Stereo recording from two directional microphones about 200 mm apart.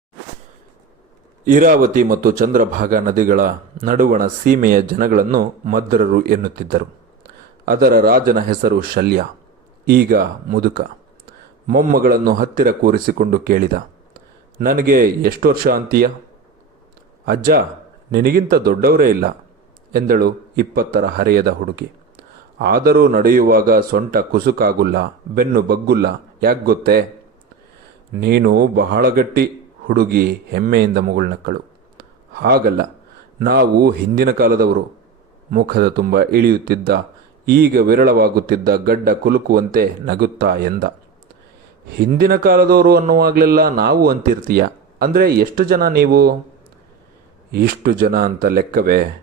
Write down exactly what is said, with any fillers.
ಇರಾವತಿ ಮತ್ತು ಚಂದ್ರಭಾಗಾ ನದಿಗಳ ನಡುವಣ ಸೀಮೆಯ ಜನಗಳನ್ನು ಮದ್ರರು ಎನ್ನುತ್ತಿದ್ದರು. ಅದರ ರಾಜನ ಹೆಸರು ಶಲ್ಯ. ಈಗ ಮುದುಕ ಮೊಮ್ಮಗಳನ್ನು ಹತ್ತಿರ ಕೂರಿಸಿಕೊಂಡು ಕೇಳಿದ, ನನಗೆ ಎಷ್ಟು ವರ್ಷ ಅಂತೀಯ? ಅಜ್ಜ, ನಿನಗಿಂತ ದೊಡ್ಡವರೇ ಇಲ್ಲ ಎಂದಳು ಇಪ್ಪತ್ತರ ಹರೆಯದ ಹುಡುಗಿ. ಆದರೂ ನಡೆಯುವಾಗ ಸೊಂಟ ಕುಸುಕಾಗುಲ್ಲ, ಬೆನ್ನು ಬಗ್ಗುಲ್ಲ, ಯಾಕೆ ಗೊತ್ತೇ? ನೀನು ಬಹಳ ಗಟ್ಟಿ, ಹುಡುಗಿ ಹೆಮ್ಮೆಯಿಂದ ಮುಗುಳ್ನಕ್ಕಳು. ಹಾಗಲ್ಲ, ನಾವು ಹಿಂದಿನ ಕಾಲದವರು. ಮುಖದ ತುಂಬ ಇಳಿಯುತ್ತಿದ್ದ, ಈಗ ವಿರಳವಾಗುತ್ತಿದ್ದ ಗಡ್ಡ ಕುಲುಕುವಂತೆ ನಗುತ್ತಾ ಎಂದ. ಹಿಂದಿನ ಕಾಲದವರು ಅನ್ನುವಾಗಲೆಲ್ಲ ನಾವು ಅಂತಿರ್ತೀಯ, ಅಂದರೆ ಎಷ್ಟು ಜನ ನೀವು? ಇಷ್ಟು ಜನ ಅಂತ ಲೆಕ್ಕವೇ?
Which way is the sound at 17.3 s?
50° right (ahead or behind).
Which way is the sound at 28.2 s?
55° right (ahead or behind).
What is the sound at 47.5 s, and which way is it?
Speech, 50° right (ahead or behind).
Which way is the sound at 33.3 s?
50° right (ahead or behind).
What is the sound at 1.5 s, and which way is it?
Speech, 45° right (ahead or behind).